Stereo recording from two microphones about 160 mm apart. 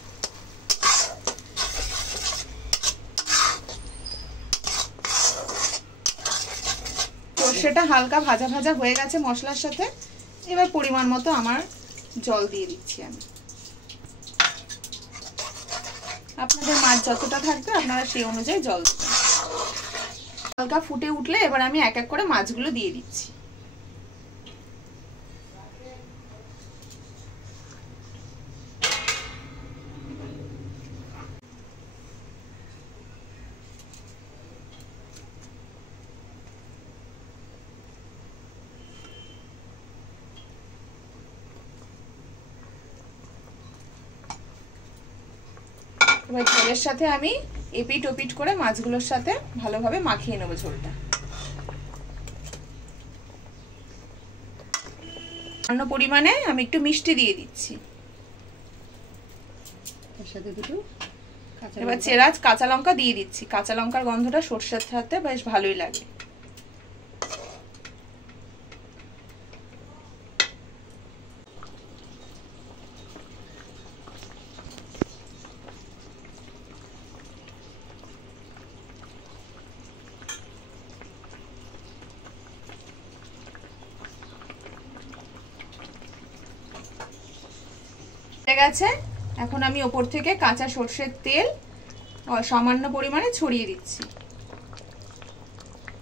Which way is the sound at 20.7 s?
10° left (ahead or behind).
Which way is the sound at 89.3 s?
15° left (ahead or behind).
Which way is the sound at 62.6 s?
5° left (ahead or behind).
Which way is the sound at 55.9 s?
10° left (ahead or behind).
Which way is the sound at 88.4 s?
15° left (ahead or behind).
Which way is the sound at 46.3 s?
10° left (ahead or behind).